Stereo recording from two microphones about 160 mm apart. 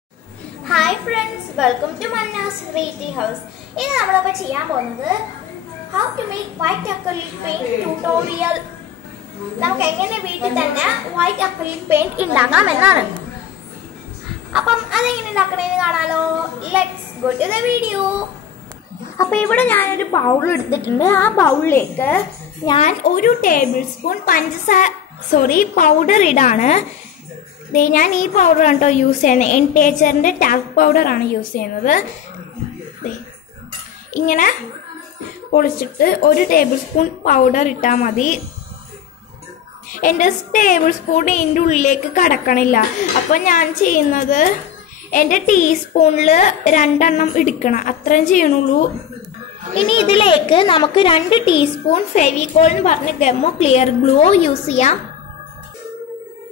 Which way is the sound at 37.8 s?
55° left (ahead or behind).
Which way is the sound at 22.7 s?
50° left (ahead or behind).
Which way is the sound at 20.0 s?
25° left (ahead or behind).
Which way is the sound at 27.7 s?
60° left (ahead or behind).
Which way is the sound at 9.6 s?
10° right (ahead or behind).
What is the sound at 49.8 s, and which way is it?
A woman's voice, 35° left (ahead or behind).